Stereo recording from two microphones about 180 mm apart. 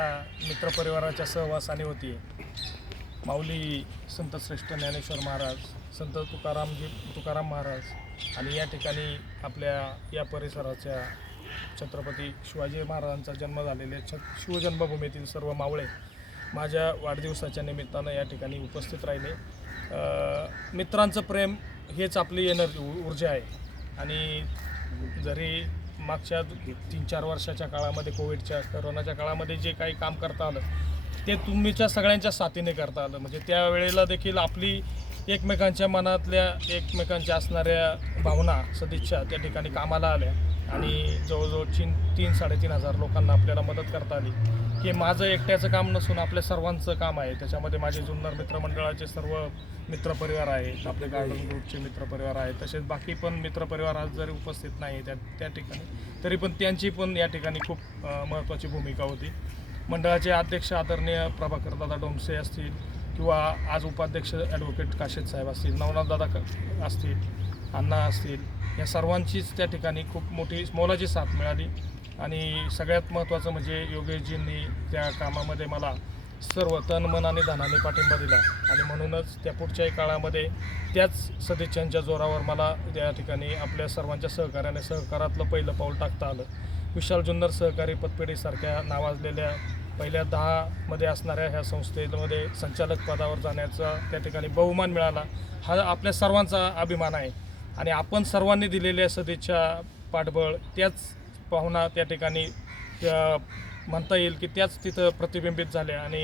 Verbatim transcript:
मित्रपरिवाराच्या सहवासाने होती. माऊली संत श्रेष्ठ ज्ञानेश्वर महाराज, संत तुकारामजी तुकाराम महाराज आणि या ठिकाणी आपल्या या परिसराच्या छत्रपती शिवाजी महाराजांचा जन्म झालेल्या छ शिवजन्मभूमीतील सर्व मावळे माझ्या वाढदिवसाच्या निमित्तानं या ठिकाणी उपस्थित राहिले. मित्रांचं प्रेम हेच आपली एनर्जी ऊर्जा आहे. आणि जरी मागच्या तीन चार वर्षाच्या काळामध्ये कोविडच्या करोनाच्या काळामध्ये जे काही काम करता आलं ते तुमच्या सगळ्यांच्या साथीने करता आलं. म्हणजे त्यावेळेला देखील आपली एकमेकांच्या मनातल्या एकमेकांच्या असणाऱ्या भावना सदिच्छा त्या ठिकाणी कामाला आल्या आणि जवळजवळ तीन तीन साडेतीन हजार लोकांना आपल्याला मदत करता आली. हे माझं एकट्याचं काम नसून आपल्या सर्वांचं काम आहे. त्याच्यामध्ये माझे जुन्नर मित्रमंडळाचे सर्व मित्रपरिवार आहेत, आपले गार्डन ग्रुपचे मित्रपरिवार आहेत, तसेच बाकी पण मित्रपरिवार आज जरी उपस्थित नाही त्या त्या ठिकाणी तरी पण त्यांची पण या ठिकाणी खूप महत्त्वाची भूमिका होती. मंडळाचे अध्यक्ष आदरणीय प्रभाकर दादा डोमसे असतील किंवा आज उपाध्यक्ष ॲडव्होकेट काशेत साहेब असतील, नवनाथ दादा असतील, अण्णा असतील, या सर्वांचीच त्या ठिकाणी खूप मोठी मोलाची साथ मिळाली. आणि सगळ्यात महत्त्वाचं म्हणजे योगेशजींनी त्या कामामध्ये मला सर्व तन मन आणि धनाने पाठिंबा दिला आणि म्हणूनच त्या पुढच्याही काळामध्ये त्याच सदिच्छांच्या जोरावर मला त्या ठिकाणी आपल्या सर्वांच्या सहकार्याने सहकारातलं पहिलं पाऊल टाकता आलं. विशाल जुन्नर सहकारी पतपेढीसारख्या नावाजलेल्या पहिल्या दहामध्ये असणाऱ्या ह्या संस्थेमध्ये संचालक पदावर जाण्याचा त्या ठिकाणी बहुमान मिळाला. हा आपल्या सर्वांचा अभिमान आहे आणि आपण सर्वांनी दिलेल्या सदिच्छा पाठबळ त्याच भावना त्या ठिकाणी म्हणता येईल की त्याच तिथं प्रतिबिंबित झाल्या आणि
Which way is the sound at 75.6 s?
Centre (ahead or behind).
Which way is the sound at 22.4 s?
30° left (ahead or behind).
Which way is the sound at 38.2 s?
Centre (ahead or behind).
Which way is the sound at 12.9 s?
30° left (ahead or behind).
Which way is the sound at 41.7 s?
5° left (ahead or behind).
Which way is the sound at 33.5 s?
Centre (ahead or behind).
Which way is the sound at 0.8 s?
5° left (ahead or behind).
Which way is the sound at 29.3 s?
35° left (ahead or behind).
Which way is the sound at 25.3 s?
35° left (ahead or behind).